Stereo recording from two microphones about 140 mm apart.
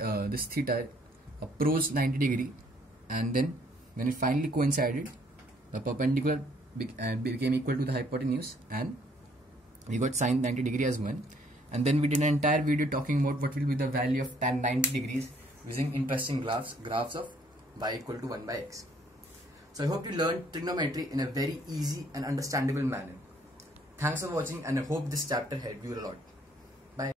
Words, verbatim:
uh, this theta approached ninety degree, and then when it finally coincided, the perpendicular be uh, became equal to the hypotenuse, and we got sine ninety degree as one. And then we did an entire video talking about what will be the value of tan ninety degrees using interesting graphs graphs of y equal to one by x. So I hope you learned trigonometry in a very easy and understandable manner. Thanks for watching, and I hope this chapter helped you a lot. Bye.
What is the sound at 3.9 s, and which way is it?
Speech, 75° right (ahead or behind).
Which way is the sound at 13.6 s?
90° right.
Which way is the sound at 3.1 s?
90° right.